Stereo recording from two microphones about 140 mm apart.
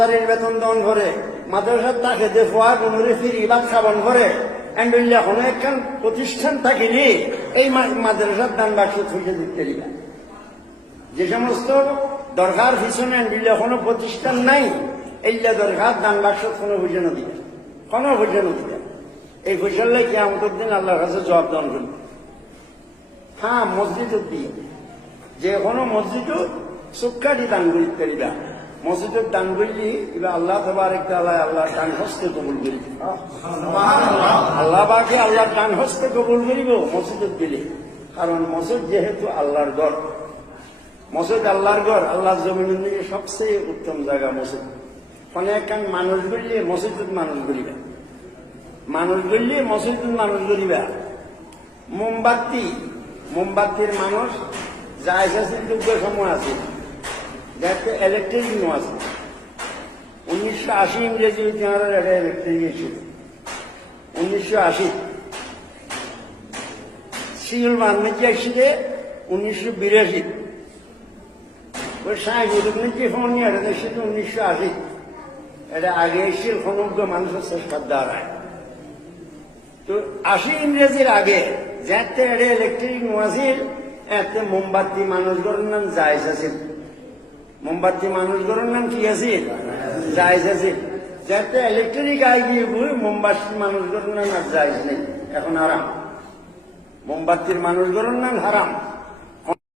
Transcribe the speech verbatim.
বেতন দন করে মাদ্রাসার তাকে যে ফোয়া কোমরে ফিরি বাদ খাবন করে এন্ডুল্লা কোনো একখান প্রতিষ্ঠান থাকিনি এই মাদ্রাসার দান বাক্স থেকে দিতে দিবা। যে সমস্ত দরকার পিছনে এন্ডুল্লা কোনো প্রতিষ্ঠান নাই এইলা দরকার দান বাক্স কোনো বুঝানো দিবে কোনো বুঝানো দিবে এই বুঝালে কি আমাদের দিন আল্লাহর কাছে জবাব দান করবে। হ্যাঁ মসজিদ দিয়ে যে কোনো মসজিদও সুখ্যাটি দান করিতে দিবা। মসজিদের দান করলি এবার আল্লাহ তাবারক তাআলা আল্লাহ দান হস্তে কবুল করিব। আল্লাহ বাকে আল্লাহ দান হস্তে কবুল করিব মসজিদ দিলে। কারণ মসজিদ যেহেতু আল্লাহর ঘর, মসজিদ আল্লাহর ঘর, আল্লাহর জমিনের দিকে সবচেয়ে উত্তম জায়গা মসজিদ। মানে একখান মানুষ গড়লে মসজিদ মানুষ গড়িবা, মানুষ গড়লে মসজিদ মানুষ গড়িবা। মোমবাতি মোমবাতির মানুষ যা এসেছে যোগ্য সময় আছে, দেখতে ইলেকট্রিক আছে। উনিশশো আশি ইংরেজি ইতিহাসের একটা ইলেকট্রিক ছিল উনিশশো আশি সিউল বান্নজি আসছে উনিশশো বিরাশি ওই সাহেবুদ্দিনজি ফোন নিয়ে এটা এসেছে উনিশশো আশি। এটা আগে এসেছিল সমগ্র মানুষের চেষ্টার দ্বারা। তো আশি ইংরেজির আগে যাতে এটা ইলেকট্রিক আছিল এতে মোমবাতি মানুষগুলোর নাম জায়েজ আছিল। মোমবাতি মানুষগুলোর নাম কি আছে? জায়েজ আছে। যাতে ইলেকট্রিক আই দিয়ে বই মোমবাতি মানুষগুলোর নাম আর জায়েজ নেই, এখন হারাম। মোমবাতির মানুষগুলোর নাম হারাম।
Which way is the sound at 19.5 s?
45° right (ahead or behind).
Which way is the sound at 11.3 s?
Centre (ahead or behind).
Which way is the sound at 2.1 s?
40° right (ahead or behind).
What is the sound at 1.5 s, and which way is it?
A man's voice, centre (ahead or behind).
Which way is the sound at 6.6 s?
40° right (ahead or behind).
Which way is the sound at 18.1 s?
Centre (ahead or behind).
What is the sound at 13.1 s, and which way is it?
A man's voice, 40° right (ahead or behind).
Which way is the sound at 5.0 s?
40° right (ahead or behind).